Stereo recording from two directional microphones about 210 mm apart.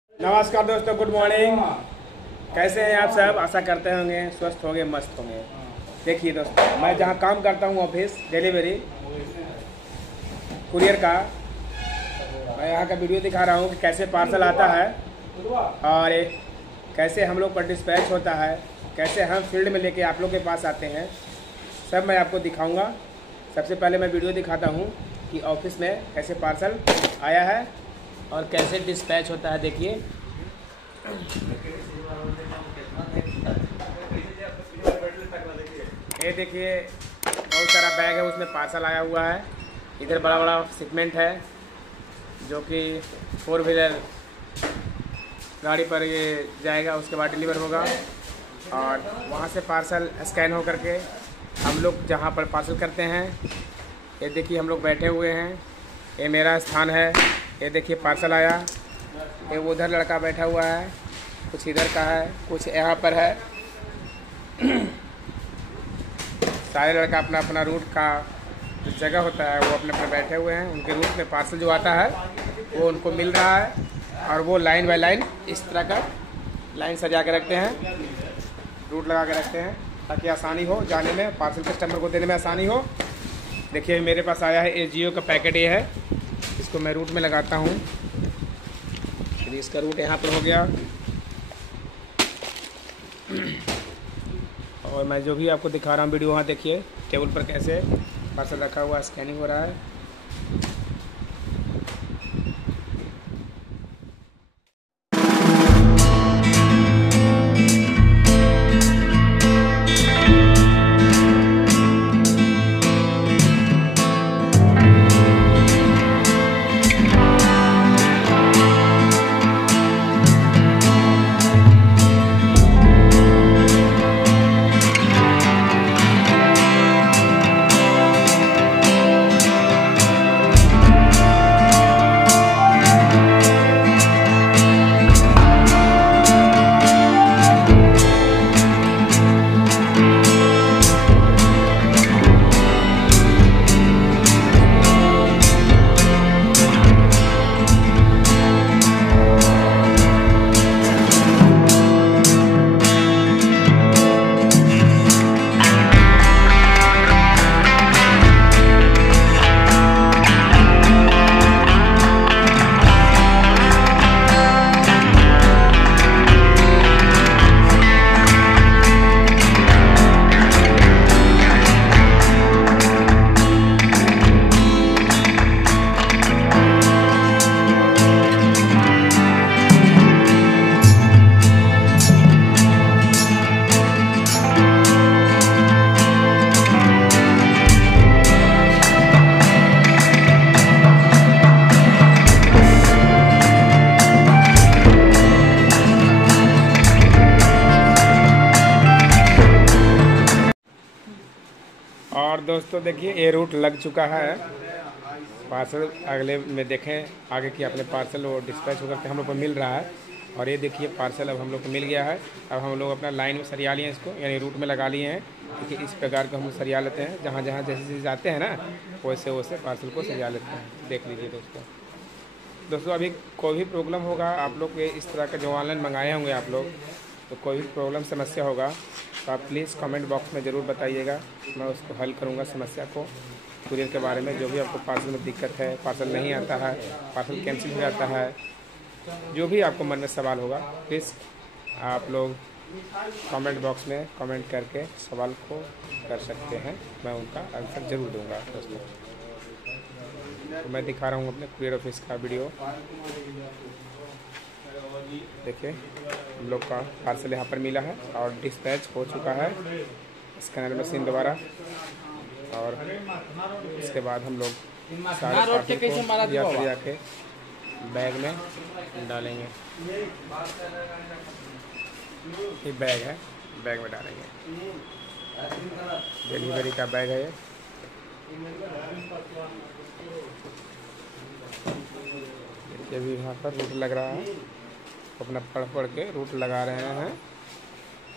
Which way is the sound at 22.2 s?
10° right (ahead or behind).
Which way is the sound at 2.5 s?
Centre (ahead or behind).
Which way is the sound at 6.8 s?
5° right (ahead or behind).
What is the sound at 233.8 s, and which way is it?
A man's voice, 5° right (ahead or behind).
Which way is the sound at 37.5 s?
Centre (ahead or behind).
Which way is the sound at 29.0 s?
5° right (ahead or behind).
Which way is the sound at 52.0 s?
10° right (ahead or behind).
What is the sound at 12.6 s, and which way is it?
Speech, 10° right (ahead or behind).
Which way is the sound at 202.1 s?
5° right (ahead or behind).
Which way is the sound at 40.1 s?
15° right (ahead or behind).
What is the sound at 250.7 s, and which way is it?
Speech, 5° right (ahead or behind).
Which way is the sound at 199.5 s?
Centre (ahead or behind).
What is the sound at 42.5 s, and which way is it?
Speech, 15° right (ahead or behind).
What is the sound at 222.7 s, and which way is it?
A man's voice, 5° right (ahead or behind).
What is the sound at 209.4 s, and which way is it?
Speech, 5° right (ahead or behind).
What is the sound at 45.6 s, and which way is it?
Speech, 20° right (ahead or behind).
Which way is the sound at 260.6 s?
10° right (ahead or behind).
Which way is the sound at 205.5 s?
5° right (ahead or behind).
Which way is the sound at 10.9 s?
5° right (ahead or behind).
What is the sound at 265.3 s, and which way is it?
Speech, 35° left (ahead or behind).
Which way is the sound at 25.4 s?
Centre (ahead or behind).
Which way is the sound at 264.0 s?
10° right (ahead or behind).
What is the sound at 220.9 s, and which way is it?
Speech, 5° right (ahead or behind).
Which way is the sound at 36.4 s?
10° right (ahead or behind).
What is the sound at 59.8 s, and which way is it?
Speech, centre (ahead or behind).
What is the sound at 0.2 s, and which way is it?
Speech, 5° right (ahead or behind).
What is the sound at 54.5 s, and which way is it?
Speech, 15° right (ahead or behind).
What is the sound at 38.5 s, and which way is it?
Speech, 15° right (ahead or behind).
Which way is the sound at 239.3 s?
5° right (ahead or behind).